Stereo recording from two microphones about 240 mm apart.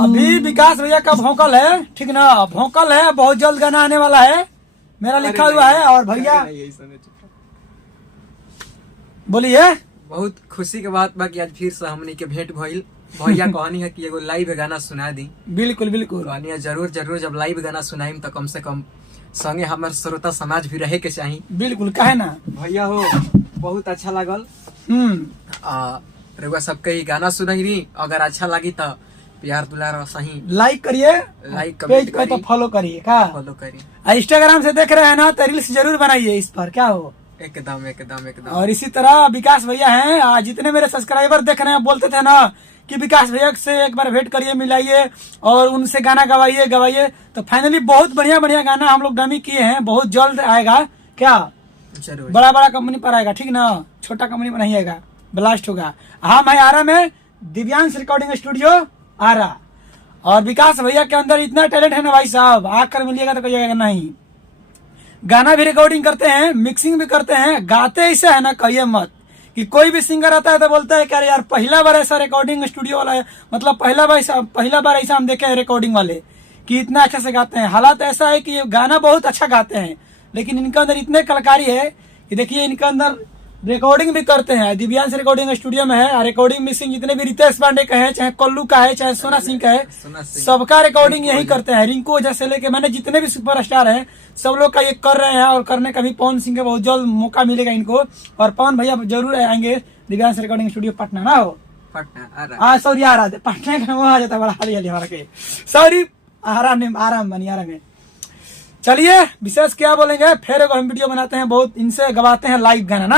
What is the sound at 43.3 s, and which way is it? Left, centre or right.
Speech, centre.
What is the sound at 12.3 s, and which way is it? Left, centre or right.
A man's voice, centre.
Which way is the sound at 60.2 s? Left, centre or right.
Centre.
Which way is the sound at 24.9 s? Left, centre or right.
Centre.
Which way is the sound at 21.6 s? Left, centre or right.
Centre.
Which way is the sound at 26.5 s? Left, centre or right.
Centre.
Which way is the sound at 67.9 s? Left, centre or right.
Centre.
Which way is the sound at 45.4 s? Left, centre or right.
Centre.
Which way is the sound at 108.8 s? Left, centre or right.
Centre.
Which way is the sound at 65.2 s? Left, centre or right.
Centre.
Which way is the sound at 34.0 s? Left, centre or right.
Centre.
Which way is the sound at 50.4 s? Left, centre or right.
Left.